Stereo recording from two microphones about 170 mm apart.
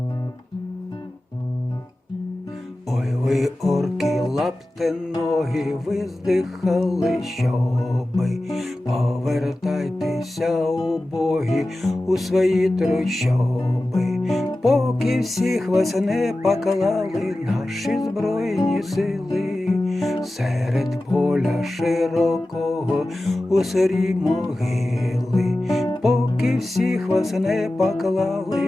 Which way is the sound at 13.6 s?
20° left (ahead or behind).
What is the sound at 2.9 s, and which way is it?
Music, centre (ahead or behind).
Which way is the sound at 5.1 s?
20° left (ahead or behind).